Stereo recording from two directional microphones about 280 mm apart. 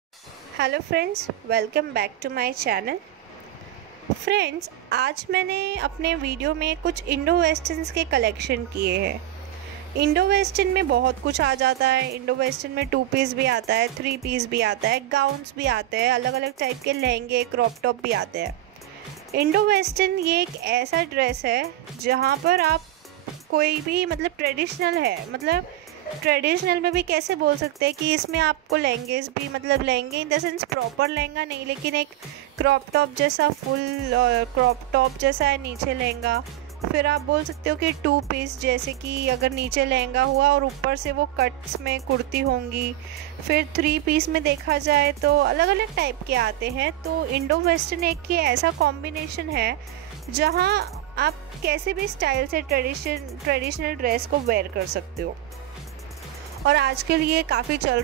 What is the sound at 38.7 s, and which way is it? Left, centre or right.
Speech, right.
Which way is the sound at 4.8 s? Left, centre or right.
Right.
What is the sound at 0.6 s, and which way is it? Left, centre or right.
Speech, right.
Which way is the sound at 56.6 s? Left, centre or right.
Right.